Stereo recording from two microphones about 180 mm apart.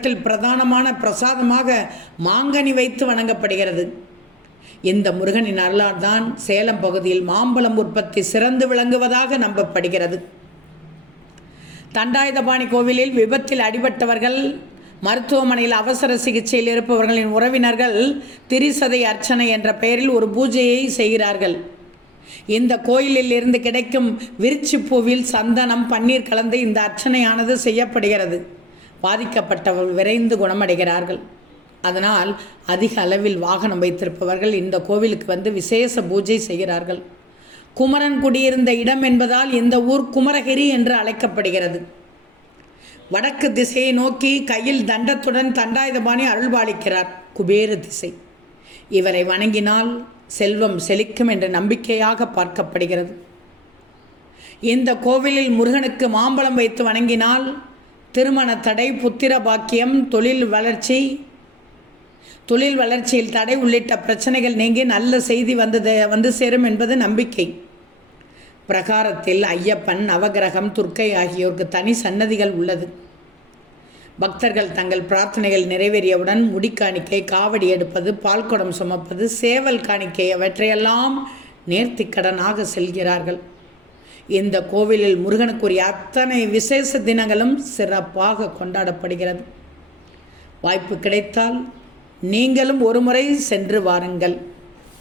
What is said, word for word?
பிரதானமான பிரசாதமாக மாங்கனி வைத்து வணங்கப்படுகிறது. இந்த முருகனின் அருளால் தான் சேலம் பகுதியில் மாம்பழம் உற்பத்தி சிறந்து விளங்குவதாக நம்பப்படுகிறது. தண்டாயுதபாணி கோவிலில் விபத்தில் அடிபட்டவர்கள், மருத்துவமனையில் அவசர சிகிச்சையில் இருப்பவர்களின் உறவினர்கள் திரிசதை அர்ச்சனை என்ற பெயரில் ஒரு பூஜையை செய்கிறார்கள். இந்த கோயிலில் இருந்து கிடைக்கும் விருச்சிப்பூவில் சந்தனம், பன்னீர் கலந்து இந்த அர்ச்சனையானது செய்யப்படுகிறது. பாதிக்கப்பட்டவர்கள் விரைந்து குணமடைகிறார்கள். அதனால் அதிக அளவில் வாகனம் வைத்திருப்பவர்கள் இந்த கோவிலுக்கு வந்து விசேஷ பூஜை செய்கிறார்கள். குமரன் குடியிருந்த இடம் என்பதால் இந்த ஊர் குமரகிரி என்று அழைக்கப்படுகிறது. வடக்கு திசையை நோக்கி கையில் தண்டத்துடன் தண்டாயுதபாணி அருள்பாலிக்கிறார். குபேர திசை. இவரை வணங்கினால் செல்வம் செழிக்கும் என்ற நம்பிக்கையாக பார்க்கப்படுகிறது. இந்த கோவிலில் முருகனுக்கு மாம்பழம் வைத்து வணங்கினால் திருமண தடை, புத்திர பாக்கியம், தொழில் வளர்ச்சி தொழில் வளர்ச்சியில் தடை உள்ளிட்ட பிரச்சனைகள் நீங்கி நல்ல செய்தி வந்தது வந்து சேரும் என்பது நம்பிக்கை. பிரகாரத்தில் ஐயப்பன், நவகிரகம், துர்க்கை ஆகியோருக்கு தனி சன்னதிகள் உள்ளது. பக்தர்கள் தங்கள் பிரார்த்தனைகள் நிறைவேறியவுடன் முடிக்காணிக்கை, காவடி எடுப்பது, பால்குடம் சுமப்பது, சேவல் காணிக்கை அவற்றையெல்லாம் நேர்த்திக்கடனாக செல்கிறார்கள். இந்த கோவிலில் முருகனுக்குரிய அத்தனை விசேஷ தினங்களும் சிறப்பாக கொண்டாடப்படுகிறது. வாய்ப்பு கிடைத்தால் நீங்களும் ஒரு முறை சென்று வாருங்கள்.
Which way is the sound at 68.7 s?
40° right (ahead or behind).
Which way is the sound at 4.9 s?
40° right (ahead or behind).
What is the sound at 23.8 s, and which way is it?
Speech, 35° right (ahead or behind).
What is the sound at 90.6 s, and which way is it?
Speech, 40° right (ahead or behind).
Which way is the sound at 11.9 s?
35° right (ahead or behind).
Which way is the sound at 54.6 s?
40° right (ahead or behind).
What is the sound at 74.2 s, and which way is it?
Speech, 40° right (ahead or behind).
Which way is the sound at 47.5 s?
40° right (ahead or behind).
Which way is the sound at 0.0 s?
40° right (ahead or behind).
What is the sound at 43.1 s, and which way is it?
Speech, 40° right (ahead or behind).